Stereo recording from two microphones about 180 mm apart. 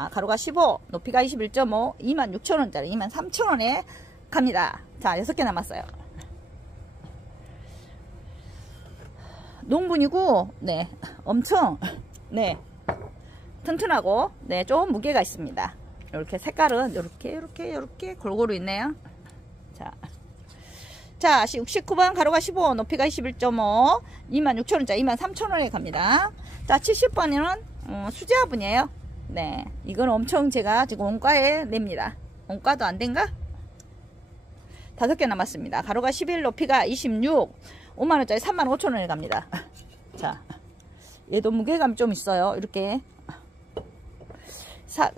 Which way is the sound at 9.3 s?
10° right (ahead or behind).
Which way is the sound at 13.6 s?
10° right (ahead or behind).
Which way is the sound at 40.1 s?
20° right (ahead or behind).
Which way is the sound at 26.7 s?
10° right (ahead or behind).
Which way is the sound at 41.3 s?
10° right (ahead or behind).